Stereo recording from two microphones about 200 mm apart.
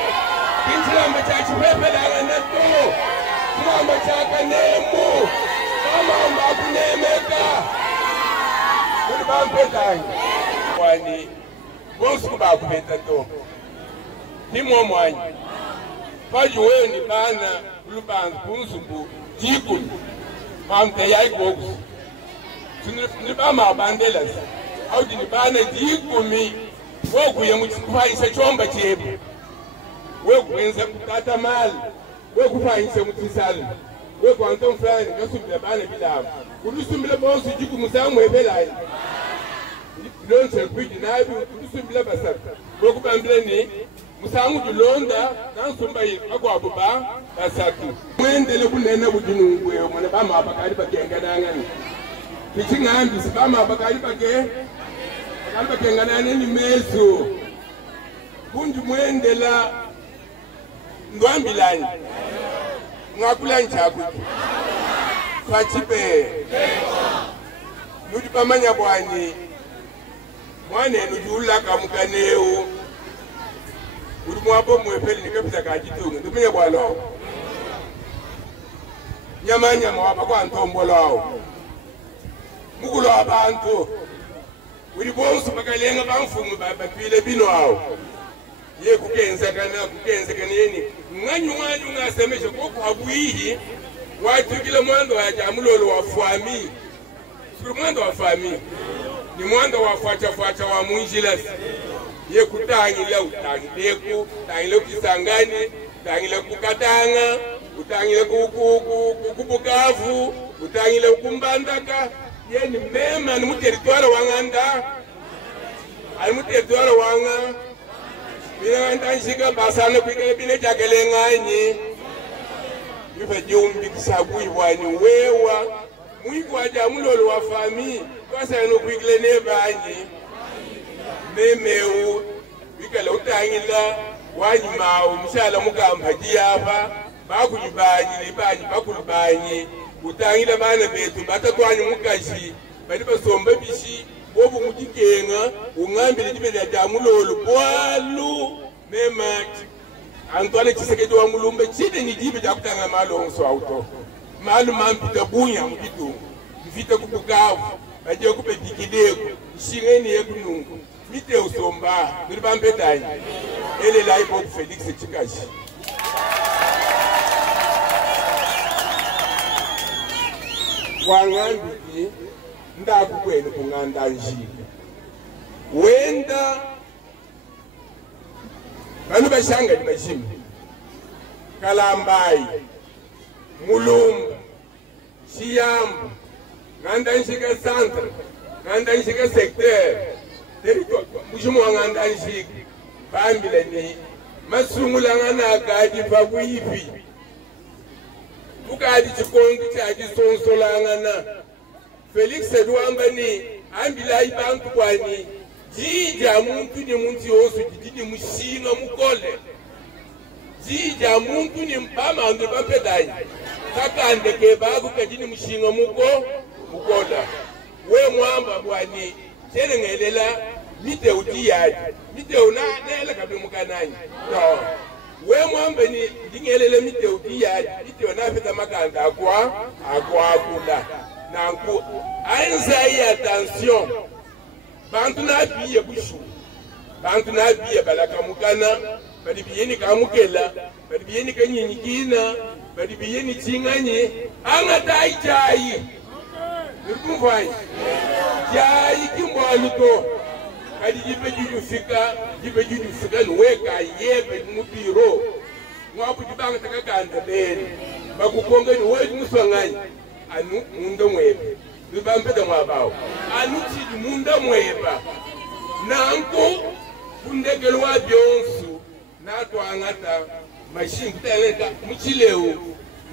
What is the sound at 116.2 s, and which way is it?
A man's voice, 40° left (ahead or behind).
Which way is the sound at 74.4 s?
35° left (ahead or behind).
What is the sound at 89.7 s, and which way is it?
A man's voice, 40° left (ahead or behind).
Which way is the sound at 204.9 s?
45° left (ahead or behind).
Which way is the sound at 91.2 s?
40° left (ahead or behind).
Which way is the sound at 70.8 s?
35° left (ahead or behind).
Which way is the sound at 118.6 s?
40° left (ahead or behind).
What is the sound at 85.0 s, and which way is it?
A man's voice, 40° left (ahead or behind).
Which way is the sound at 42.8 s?
30° left (ahead or behind).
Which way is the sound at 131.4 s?
40° left (ahead or behind).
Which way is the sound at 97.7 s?
45° left (ahead or behind).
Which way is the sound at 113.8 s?
40° left (ahead or behind).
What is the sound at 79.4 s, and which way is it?
A man's voice, 35° left (ahead or behind).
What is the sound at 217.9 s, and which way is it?
A man's voice, 45° left (ahead or behind).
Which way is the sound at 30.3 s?
35° left (ahead or behind).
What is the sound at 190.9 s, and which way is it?
A man's voice, 45° left (ahead or behind).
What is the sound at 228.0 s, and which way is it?
A man's voice, 45° left (ahead or behind).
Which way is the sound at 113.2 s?
40° left (ahead or behind).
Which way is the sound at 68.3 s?
25° left (ahead or behind).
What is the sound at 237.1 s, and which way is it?
A man's voice, 45° left (ahead or behind).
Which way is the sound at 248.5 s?
50° left (ahead or behind).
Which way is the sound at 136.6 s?
40° left (ahead or behind).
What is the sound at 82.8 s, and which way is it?
A man's voice, 35° left (ahead or behind).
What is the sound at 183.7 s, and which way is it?
A man's voice, 45° left (ahead or behind).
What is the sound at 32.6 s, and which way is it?
A man's voice, 35° left (ahead or behind).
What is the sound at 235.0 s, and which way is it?
A man's voice, 45° left (ahead or behind).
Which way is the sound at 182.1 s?
40° left (ahead or behind).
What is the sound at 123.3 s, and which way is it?
A man's voice, 40° left (ahead or behind).